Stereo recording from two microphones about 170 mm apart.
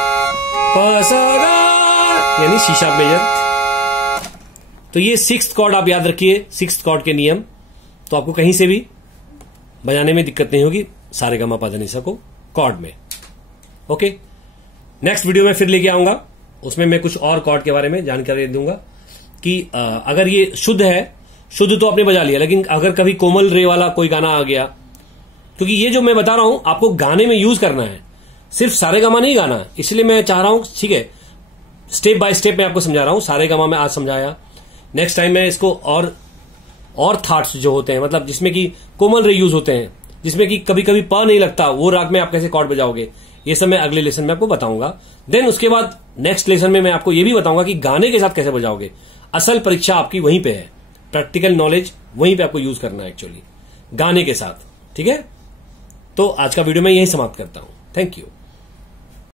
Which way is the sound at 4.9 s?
45° left (ahead or behind).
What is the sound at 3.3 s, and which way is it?
Music, 5° left (ahead or behind).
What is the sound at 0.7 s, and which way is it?
Music, 55° left (ahead or behind).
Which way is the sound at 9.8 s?
40° left (ahead or behind).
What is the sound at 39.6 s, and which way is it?
Speech, 35° left (ahead or behind).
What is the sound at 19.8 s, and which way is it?
Speech, 50° left (ahead or behind).